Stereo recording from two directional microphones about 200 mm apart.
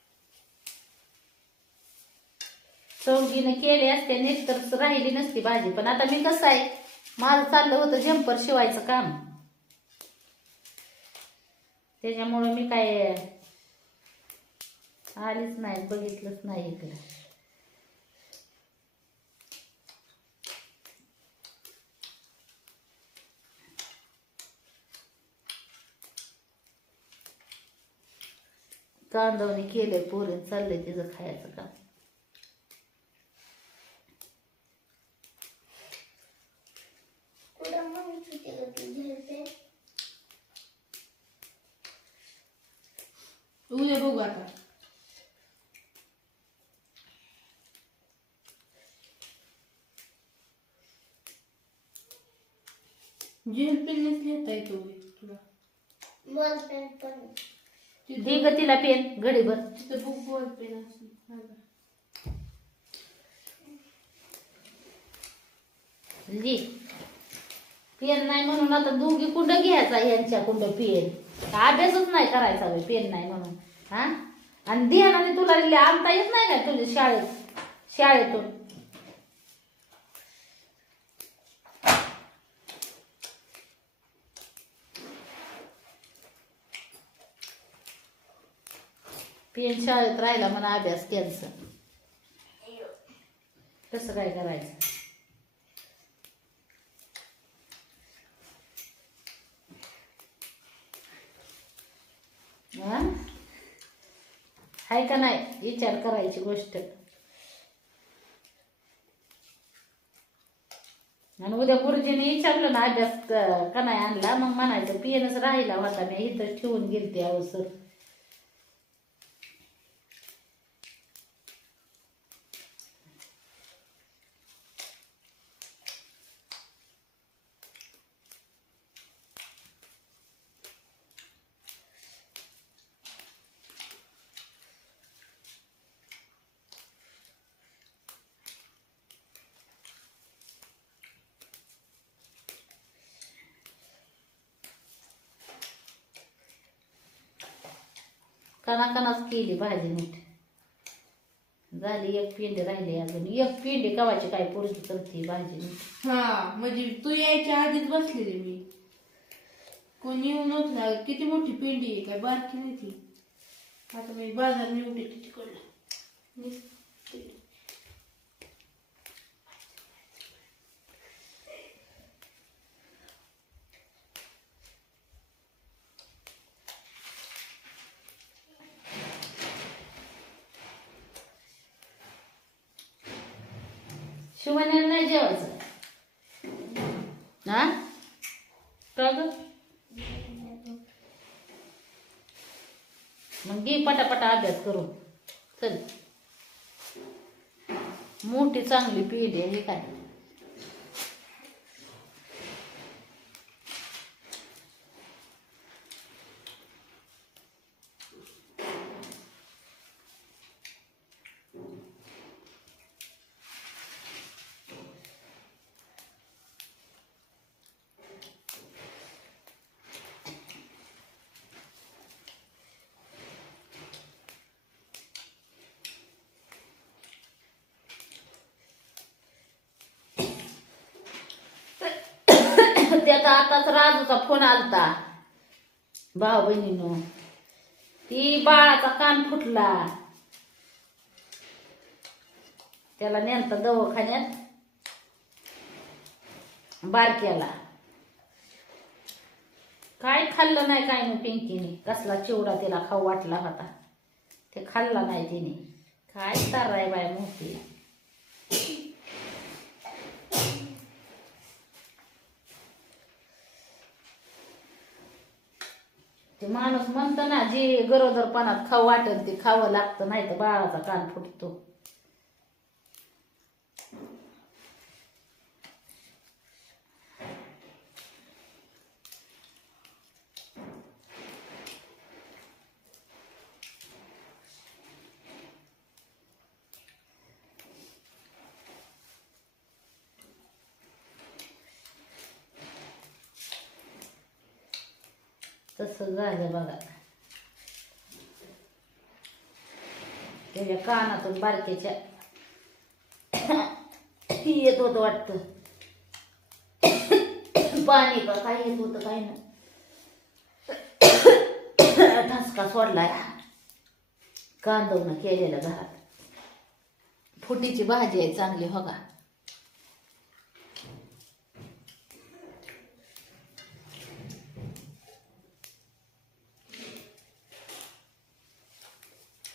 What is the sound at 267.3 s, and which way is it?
A woman's voice, 10° left (ahead or behind).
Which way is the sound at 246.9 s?
10° left (ahead or behind).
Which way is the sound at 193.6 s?
10° left (ahead or behind).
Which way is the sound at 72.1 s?
10° left (ahead or behind).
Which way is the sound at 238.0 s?
10° left (ahead or behind).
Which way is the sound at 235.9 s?
10° left (ahead or behind).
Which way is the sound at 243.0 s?
10° left (ahead or behind).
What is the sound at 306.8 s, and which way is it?
Cough, 10° left (ahead or behind).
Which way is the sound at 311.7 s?
10° left (ahead or behind).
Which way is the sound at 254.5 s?
10° left (ahead or behind).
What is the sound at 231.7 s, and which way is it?
Cough, 10° left (ahead or behind).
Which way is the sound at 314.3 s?
10° left (ahead or behind).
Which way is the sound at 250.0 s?
10° left (ahead or behind).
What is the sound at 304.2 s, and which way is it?
A child's voice, 10° left (ahead or behind).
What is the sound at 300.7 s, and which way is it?
A woman's voice, 10° left (ahead or behind).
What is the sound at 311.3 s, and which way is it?
Cough, 15° left (ahead or behind).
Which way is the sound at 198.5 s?
10° left (ahead or behind).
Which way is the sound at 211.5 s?
50° left (ahead or behind).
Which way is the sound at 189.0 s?
10° left (ahead or behind).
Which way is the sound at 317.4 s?
15° left (ahead or behind).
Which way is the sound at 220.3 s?
15° left (ahead or behind).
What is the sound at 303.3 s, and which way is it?
Cough, 10° left (ahead or behind).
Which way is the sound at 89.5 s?
10° left (ahead or behind).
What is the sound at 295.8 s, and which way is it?
Speech, 10° left (ahead or behind).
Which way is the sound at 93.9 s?
10° left (ahead or behind).